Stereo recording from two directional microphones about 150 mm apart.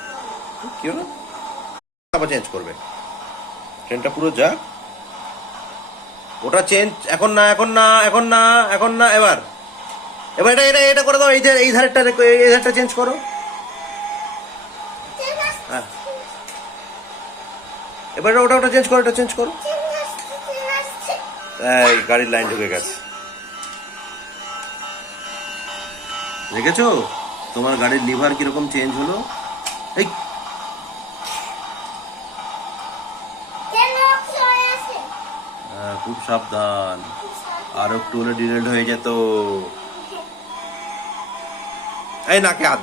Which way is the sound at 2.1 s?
30° left (ahead or behind).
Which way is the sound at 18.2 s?
20° left (ahead or behind).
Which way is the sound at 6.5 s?
30° left (ahead or behind).